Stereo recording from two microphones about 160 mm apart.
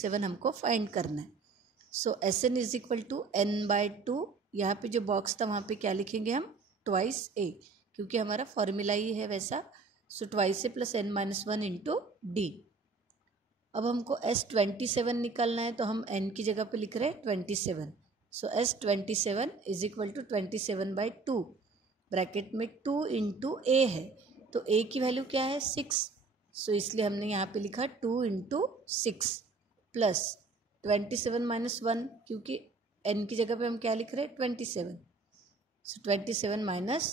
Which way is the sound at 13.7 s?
40° right (ahead or behind).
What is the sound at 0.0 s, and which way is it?
Speech, 50° right (ahead or behind).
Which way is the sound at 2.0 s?
50° right (ahead or behind).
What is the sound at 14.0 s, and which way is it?
A woman's voice, 40° right (ahead or behind).